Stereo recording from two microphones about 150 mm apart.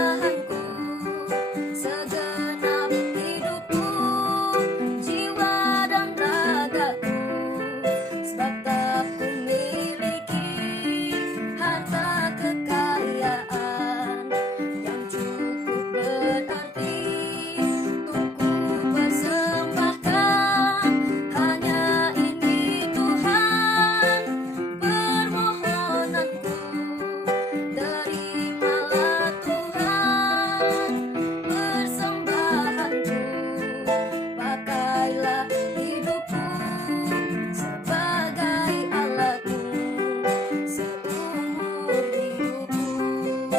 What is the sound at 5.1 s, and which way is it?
Music, 15° left (ahead or behind).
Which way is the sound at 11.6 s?
15° left (ahead or behind).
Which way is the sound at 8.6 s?
15° left (ahead or behind).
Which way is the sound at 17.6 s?
30° right (ahead or behind).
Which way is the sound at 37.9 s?
15° left (ahead or behind).